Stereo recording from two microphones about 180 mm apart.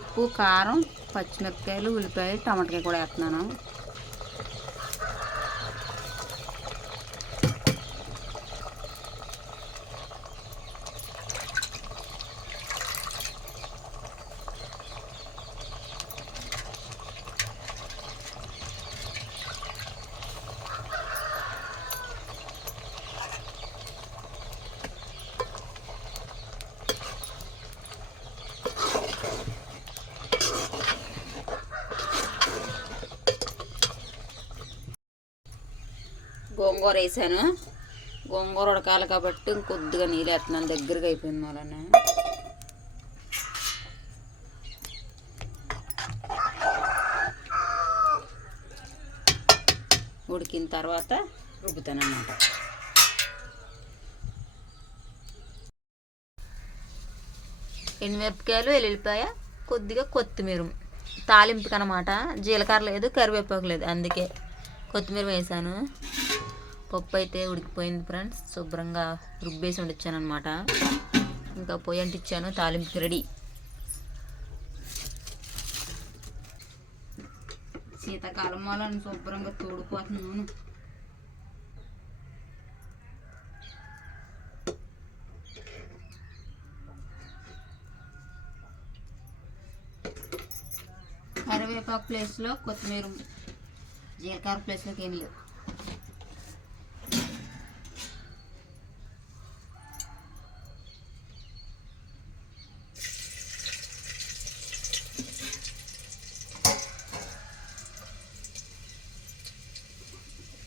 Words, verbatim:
ఉప్పు కారం పచ్చిమిరపకాయలు ఉల్లిపాయ టమాటాకాయ కూడా వేస్తున్నాను. గోంగూర వేసాను. గోంగూర ఉడకాలి కాబట్టి ఇంకొద్దిగా నీళ్ళు వేస్తున్నాను, దగ్గరగా అయిపోయింది వాళ్ళని. ఉడికిన తర్వాత రుబ్బుతాను అన్నమాట. ఎండుమిరపకాయలు వెల్లుల్లిపాయ కొద్దిగా కొత్తిమీర తాలింపుకి అనమాట. జీలకర్ర లేదు, కరివేపాకు లేదు, అందుకే కొత్తిమీర వేసాను. పప్పు అయితే ఉడికిపోయింది ఫ్రెండ్స్, శుభ్రంగా రుబ్బేసి వండిచ్చాను అనమాట. ఇంకా పొయ్యి అంటిచ్చాను, తాలింపుకి రెడీ. శీతాకాలం వల్ల శుభ్రంగా తోడిపోతున్నాను. కరివేపాకు ప్లేస్లో కొత్తిమీర, జీలకర్ర ప్లేస్లోకి ఏమి లేవు.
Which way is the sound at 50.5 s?
25° left (ahead or behind).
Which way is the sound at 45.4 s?
10° left (ahead or behind).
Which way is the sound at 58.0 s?
Centre (ahead or behind).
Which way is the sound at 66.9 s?
10° right (ahead or behind).